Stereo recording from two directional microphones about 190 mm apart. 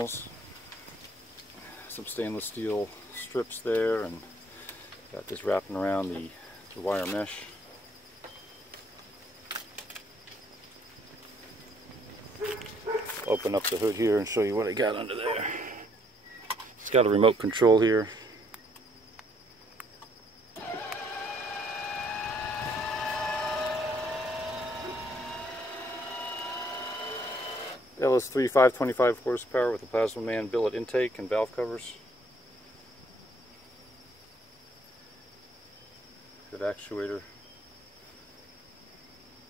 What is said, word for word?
some stainless steel strips there, and got this wrapping around the, the wire mesh. Open up the hood here and show you what I got under there. It's got a remote control here. L S three five twenty-five horsepower with a Plasmaman billet intake and valve covers. Good actuator.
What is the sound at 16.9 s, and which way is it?
Speech, 30° right (ahead or behind).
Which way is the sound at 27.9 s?
15° left (ahead or behind).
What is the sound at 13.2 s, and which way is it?
Speech, 10° right (ahead or behind).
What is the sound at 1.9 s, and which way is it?
Speech, 10° left (ahead or behind).